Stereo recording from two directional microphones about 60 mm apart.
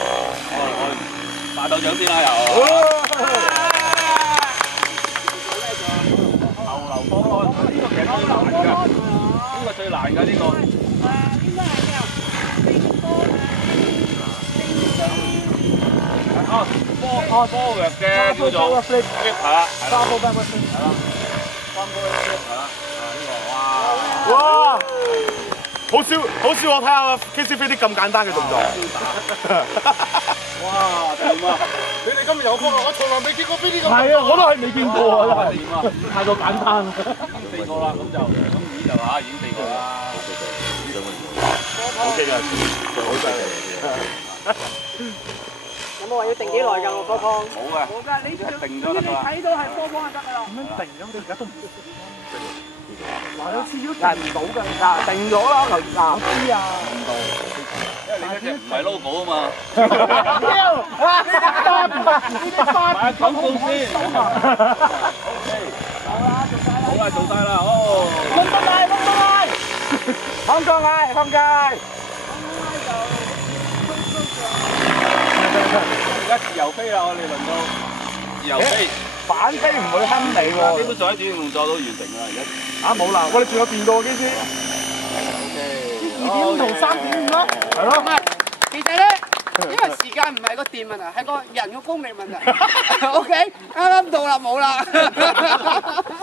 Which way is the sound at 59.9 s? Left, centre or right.
Left.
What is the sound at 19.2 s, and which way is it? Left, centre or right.
Speech, centre.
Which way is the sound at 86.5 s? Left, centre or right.
Left.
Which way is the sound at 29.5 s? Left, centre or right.
Left.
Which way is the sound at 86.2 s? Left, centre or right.
Left.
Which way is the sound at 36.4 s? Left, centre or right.
Left.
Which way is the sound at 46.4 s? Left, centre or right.
Left.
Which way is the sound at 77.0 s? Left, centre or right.
Centre.